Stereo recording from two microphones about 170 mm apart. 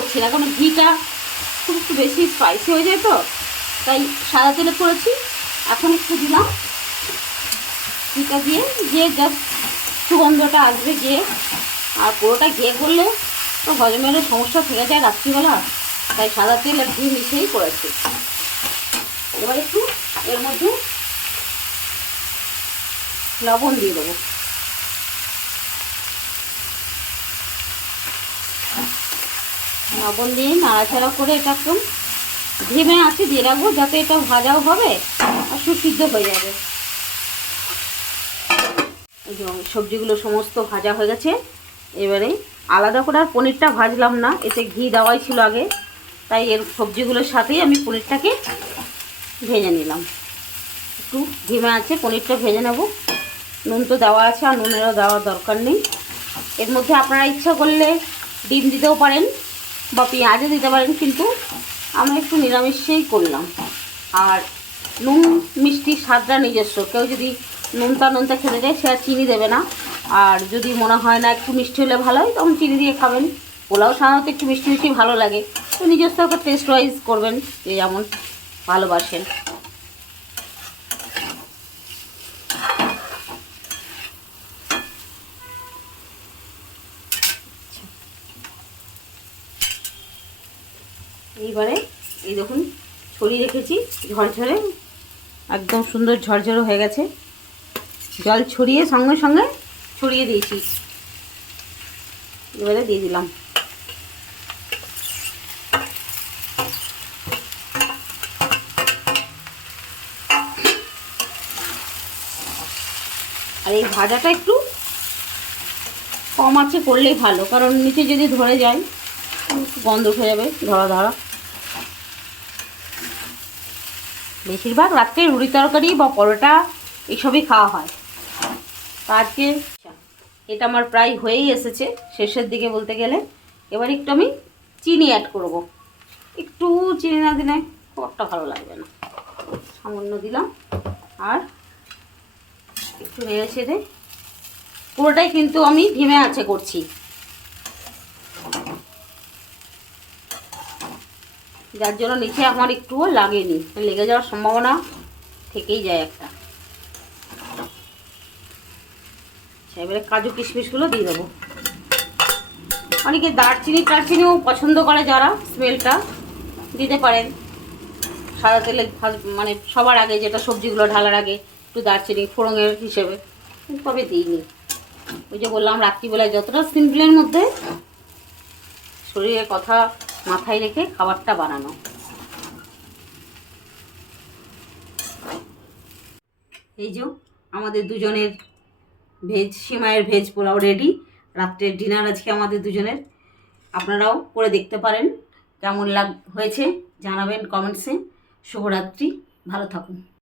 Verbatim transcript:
এখন ঘিটা খুব একটু বেশি স্পাইসি হয়ে যায় তো, তাই সাদা তেলে করেছি। এখন একটু দিলাম ঘিটা দিয়ে, গিয়ে জাস্ট সুগন্ধটা আসবে গিয়ে। আর পুরোটা ঘিয়ে করলে তো হজমের সমস্যা থেকে যায় রাত্রিবেলা, তাই সাদা তেল আর ঘি মিশিয়েই করেছি। এবার একটু এর মধ্যে লবণ দিয়ে দেবো। লবণ দিয়ে নাড়াচাড়া করে এটা একদম ধিমে আঁচে দিয়ে রাখবো, যাতে এটা ভাজাও হবে আর সুসিদ্ধ হয়ে যাবে। এই যে সবজিগুলো সমস্ত ভাজা হয়ে গেছে। এবারে আলাদা করে আর পনিরটা ভাজলাম না, এতে ঘি দেওয়াই ছিল আগে, তাই এর সবজিগুলোর সাথেই আমি পনিরটাকে ভেজে নিলাম। একটু ধিমে আছে পনিরটা ভেজে নেব। নুন তো দেওয়া আছে, আর নুনেরও দেওয়ার দরকার নেই। এর মধ্যে আপনারা ইচ্ছা করলে ডিম দিতেও পারেন বা পেঁয়াজও দিতে পারেন, কিন্তু আমি একটু নিরামিষেই করলাম। আর নুন মিষ্টি স্বাদটা নিজস্ব, কেউ যদি নুনটা নুনটা খেতে যায় সে আর চিনি দেবে না। আর যদি মনে হয় না একটু মিষ্টি হলে ভালো হয়, তখন চিনি দিয়ে খাবেন। পোলাও সাধারণত একটু মিষ্টি মিষ্টি ভালো লাগে, তো নিজস্ব একটা টেস্ট ওয়াইজ করবেন, যে যেমন ভালোবাসেন। এইবারে এই দেখুন ছড়িয়ে রেখেছি ঝরঝরে, একদম সুন্দর ঝরঝরে হয়ে গেছে। জল ছড়িয়ে সঙ্গে সঙ্গে ছড়িয়ে দিয়েছি। এবারে দিয়ে দিলাম। আর এই ভাজাটা একটু কম আঁচে করলেই ভালো, কারণ নিচে যদি ধরে যায় গন্ধ উঠে যাবে ধরা ধরা। বেশিরভাগ রাত্রে রুটি তরকারি বা পরোটা এইসবই খাওয়া হয়। আজকে এটা আমার প্রায় হয়েই এসেছে, শেষের দিকে বলতে গেলে। এবার একটু আমি চিনি অ্যাড করব। একটু চিনি না দিলে খুবটা ভালো লাগবে না, সামান্য দিলাম। আর একটু নেড়ে ছেড়ে পুরোটাই কিন্তু আমি ধিমে আঁচে করছি। যার জন্য নিচে আমার একটুও লাগেনি, লেগে যাওয়ার সম্ভাবনা থেকেই যায় একটা। এবারে কাজু কিশমিশগুলো দিয়ে দেবো। অনেকে দারচিনি টারচিনিও পছন্দ করে, যারা স্মেলটা দিতে পারেন। সাদা তেলে মানে সবার আগে, যেটা সবজিগুলো ঢালার আগে একটু দারচিনি ফোড়নের হিসেবে, তবে দিইনি। ওই যে বললাম রাত্রিবেলায় যতটা সিম্পলের মধ্যে শরীরের কথা মাথায় রেখে খাবারটা বানানো। এই যে আমাদের দুজনের ভেজ সিমাইয়ের ভেজ পোলাও রেডি। রাত্রের ডিনার আজকে আমাদের দুজনের। আপনারাও করে দেখতে পারেন, কেমন লাগ হয়েছে জানাবেন কমেন্টসে। শুভরাত্রি, ভালো থাকুন।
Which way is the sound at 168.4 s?
20° right (ahead or behind).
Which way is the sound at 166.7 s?
5° right (ahead or behind).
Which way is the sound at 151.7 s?
5° right (ahead or behind).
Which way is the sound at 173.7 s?
10° right (ahead or behind).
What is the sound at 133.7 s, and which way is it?
Speech, 5° right (ahead or behind).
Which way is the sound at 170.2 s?
20° right (ahead or behind).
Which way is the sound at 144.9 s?
5° right (ahead or behind).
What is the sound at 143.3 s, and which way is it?
Speech, 5° right (ahead or behind).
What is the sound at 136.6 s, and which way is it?
Speech, centre (ahead or behind).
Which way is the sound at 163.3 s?
15° right (ahead or behind).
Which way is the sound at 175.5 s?
30° right (ahead or behind).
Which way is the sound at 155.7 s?
5° right (ahead or behind).